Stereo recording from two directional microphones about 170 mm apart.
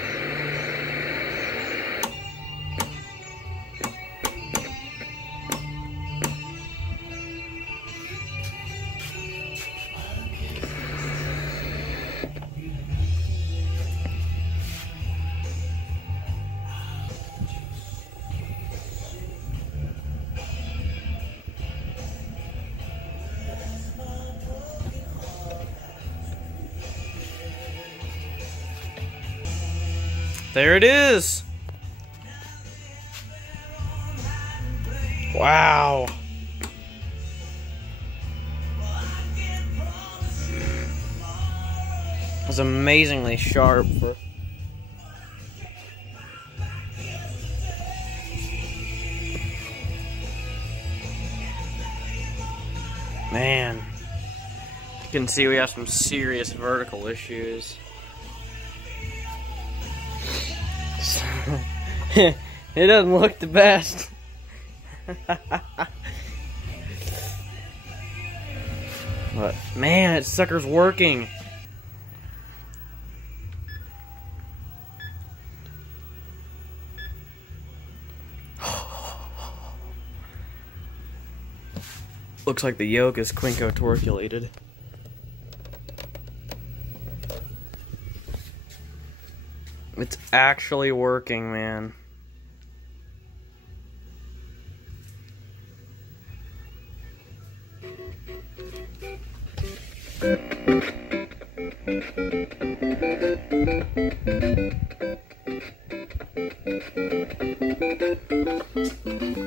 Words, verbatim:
There it is! Wow! It was amazingly sharp for... Man. You can see we have some serious vertical issues. It doesn't look the best. But man, that sucker's working. Looks like the yoke is Klinko torculated. It's actually working, man.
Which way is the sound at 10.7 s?
10° left (ahead or behind).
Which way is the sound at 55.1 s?
15° left (ahead or behind).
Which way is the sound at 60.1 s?
10° left (ahead or behind).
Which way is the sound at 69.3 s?
15° right (ahead or behind).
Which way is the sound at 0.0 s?
20° right (ahead or behind).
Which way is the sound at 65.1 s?
15° right (ahead or behind).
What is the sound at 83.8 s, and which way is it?
Speech, 35° left (ahead or behind).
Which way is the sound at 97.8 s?
15° right (ahead or behind).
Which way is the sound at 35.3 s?
5° right (ahead or behind).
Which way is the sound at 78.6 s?
10° left (ahead or behind).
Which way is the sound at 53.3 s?
10° right (ahead or behind).